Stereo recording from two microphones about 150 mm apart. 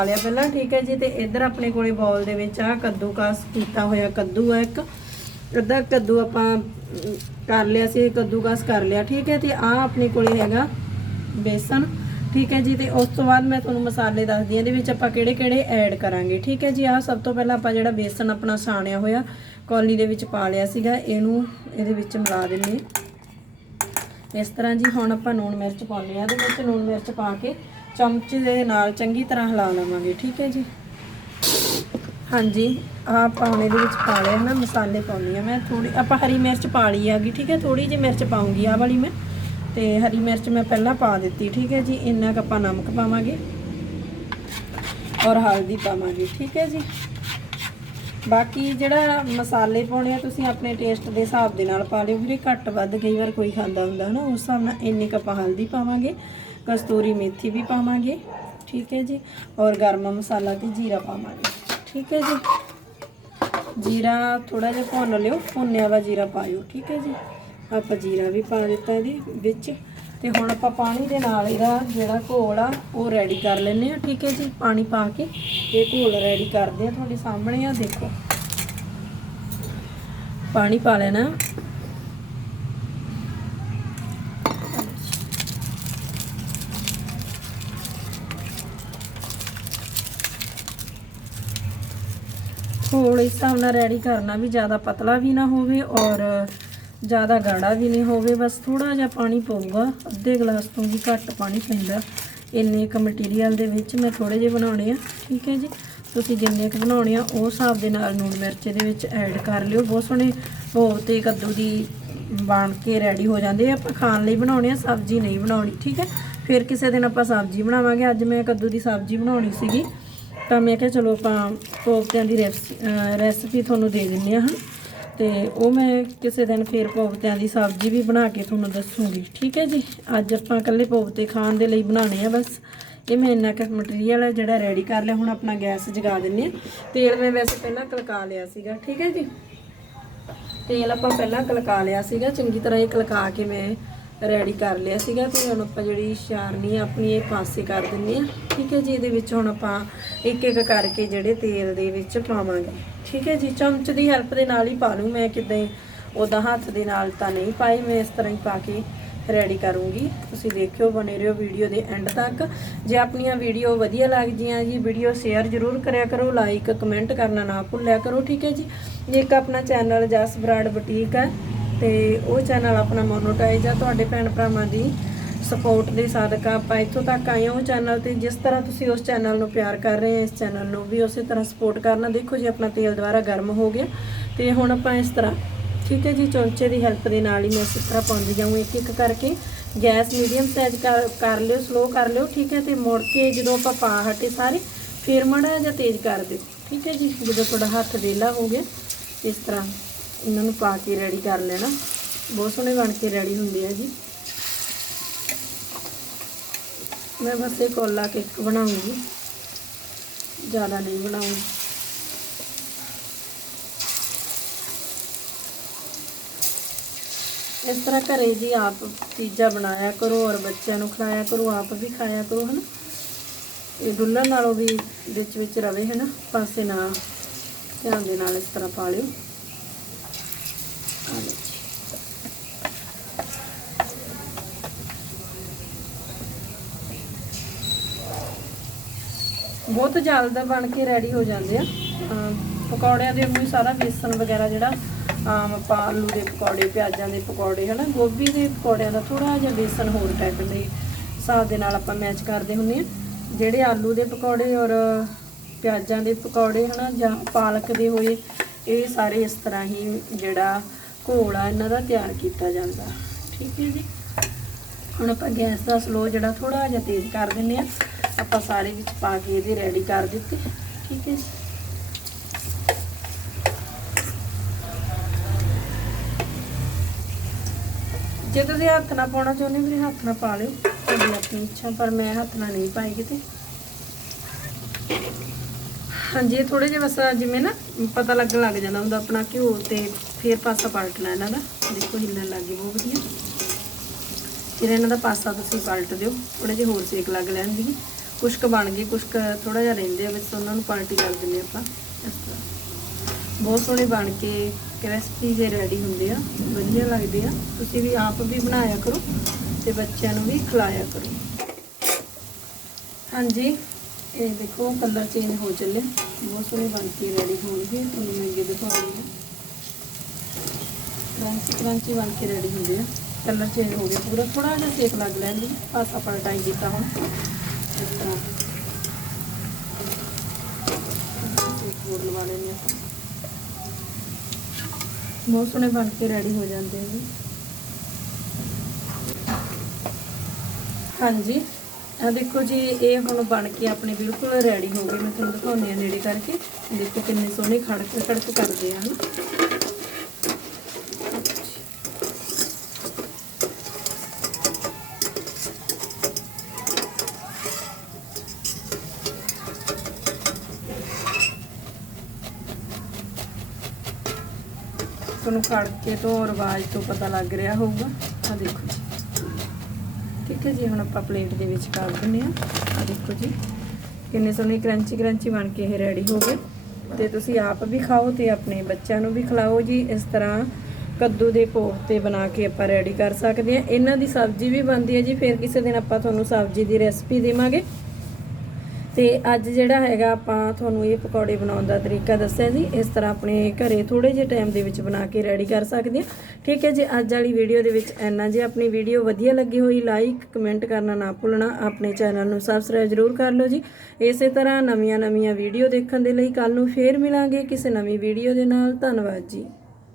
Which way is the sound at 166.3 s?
25° right (ahead or behind).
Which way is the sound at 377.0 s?
20° right (ahead or behind).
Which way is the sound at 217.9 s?
30° right (ahead or behind).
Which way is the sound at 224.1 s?
20° right (ahead or behind).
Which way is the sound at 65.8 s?
35° right (ahead or behind).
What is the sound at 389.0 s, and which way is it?
A woman's voice, 15° right (ahead or behind).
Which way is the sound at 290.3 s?
10° right (ahead or behind).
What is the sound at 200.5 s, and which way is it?
Speech, 20° right (ahead or behind).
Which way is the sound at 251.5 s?
20° right (ahead or behind).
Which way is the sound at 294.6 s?
10° right (ahead or behind).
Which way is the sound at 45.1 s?
35° right (ahead or behind).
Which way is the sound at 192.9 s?
25° right (ahead or behind).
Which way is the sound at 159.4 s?
20° right (ahead or behind).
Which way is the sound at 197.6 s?
30° right (ahead or behind).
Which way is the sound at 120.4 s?
30° right (ahead or behind).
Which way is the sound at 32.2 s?
25° right (ahead or behind).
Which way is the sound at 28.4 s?
30° right (ahead or behind).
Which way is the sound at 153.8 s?
25° right (ahead or behind).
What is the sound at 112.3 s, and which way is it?
Speech, 25° right (ahead or behind).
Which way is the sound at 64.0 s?
30° right (ahead or behind).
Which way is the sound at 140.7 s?
5° right (ahead or behind).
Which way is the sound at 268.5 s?
10° right (ahead or behind).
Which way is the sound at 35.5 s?
30° right (ahead or behind).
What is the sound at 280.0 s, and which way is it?
Frying, 15° right (ahead or behind).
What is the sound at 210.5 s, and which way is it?
Speech, 25° right (ahead or behind).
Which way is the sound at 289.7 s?
5° right (ahead or behind).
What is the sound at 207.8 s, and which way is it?
Frying, 15° right (ahead or behind).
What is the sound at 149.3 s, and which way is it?
A woman's voice, 10° right (ahead or behind).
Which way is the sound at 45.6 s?
40° right (ahead or behind).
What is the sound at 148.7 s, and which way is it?
A woman's voice, 30° right (ahead or behind).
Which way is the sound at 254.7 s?
10° right (ahead or behind).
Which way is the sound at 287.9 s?
10° right (ahead or behind).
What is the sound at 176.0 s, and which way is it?
A woman's voice, 20° right (ahead or behind).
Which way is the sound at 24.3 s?
25° right (ahead or behind).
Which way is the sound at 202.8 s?
20° right (ahead or behind).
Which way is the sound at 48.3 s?
40° right (ahead or behind).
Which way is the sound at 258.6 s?
20° right (ahead or behind).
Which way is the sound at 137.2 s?
20° right (ahead or behind).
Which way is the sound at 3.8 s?
20° right (ahead or behind).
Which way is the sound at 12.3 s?
20° right (ahead or behind).